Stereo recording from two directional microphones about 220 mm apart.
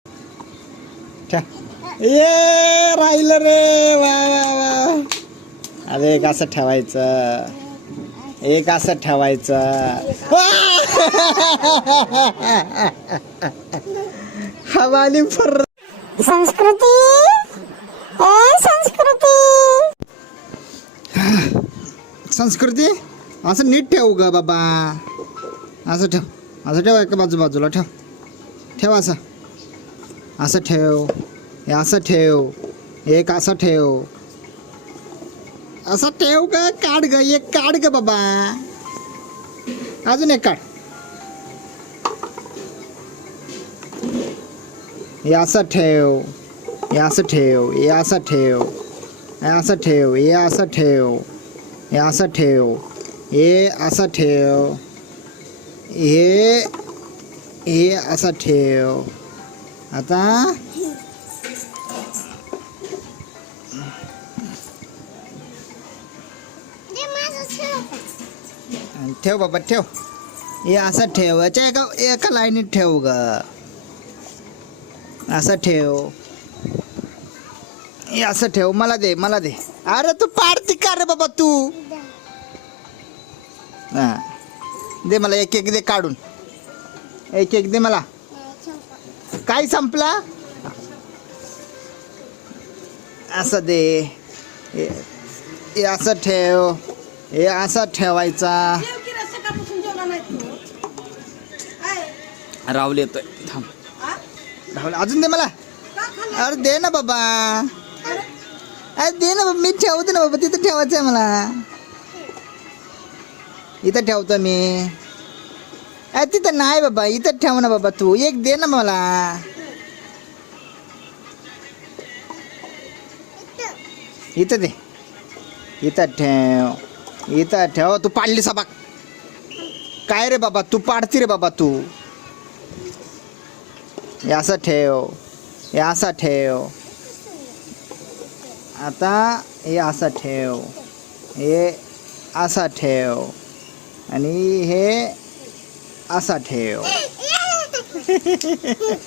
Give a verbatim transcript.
ये राहिलं रे. वा वा वा. अरे एक असं ठेवायचं, एक असं ठेवायचं. हवाली फर संस्कृती. ए संस्कृती, संस्कृती असं नीट ठेवू ग बाबा. असं ठेव, असं ठेव. एका बाजू बाजूला ठेव, ठेव असं, असं ठेव. असं ठेव, एक असं ठेव, असं ठेव ग. काढ ग, एक काढ ग बाबा. अजून एक काढ. हे असं ठेव, हे असं ठेव, हे असं ठेव, हे असं ठेव, हे असं ठेव, हे असं ठेव, हे असं ठेव, हे हे असं ठेव. आता ठेव बाबा, ठेव. हे असं ठेवायचं, एका एका लाईनीत ठेव ग. असं ठेव, हे असं ठेव. मला दे, मला दे. अरे तू पाडती का रे बाबा तू. हा दे मला, एक एक दे काढून, एक एक दे मला. काय संपला. असं दे. हे असं ठेव, हे असं ठेवायचा. राहुल येतोय, थांब. राहुल अजून दे मला. अरे दे ना बाबा, अरे दे ना बाबा. मी ठेवते ना बाबा, तिथं ठेवायचं आहे मला. इथं ठेवतो मी. अरे तिथं नाही बाबा, इथं ठेव ना बाबा. तू एक दे ना मला. इथं दे, इथं ठेव, इथं ठेव. तू पाडली सबा. काय रे बाबा, तू पाडती रे बाबा तू. हे असं ठेव, हे असं ठेव. आता हे असं ठेव, हे असं ठेव, आणि हे असं ठेव.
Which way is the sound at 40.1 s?
35° left (ahead or behind).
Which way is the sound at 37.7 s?
65° left (ahead or behind).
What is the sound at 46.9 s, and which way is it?
Speech, 55° left (ahead or behind).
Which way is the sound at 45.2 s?
35° left (ahead or behind).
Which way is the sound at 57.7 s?
55° left (ahead or behind).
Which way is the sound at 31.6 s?
55° left (ahead or behind).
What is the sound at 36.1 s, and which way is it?
A woman's voice, 35° left (ahead or behind).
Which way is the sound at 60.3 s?
55° left (ahead or behind).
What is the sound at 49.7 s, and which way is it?
Speech, 50° left (ahead or behind).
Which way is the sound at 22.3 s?
60° left (ahead or behind).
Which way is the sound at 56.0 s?
55° left (ahead or behind).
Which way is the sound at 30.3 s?
65° left (ahead or behind).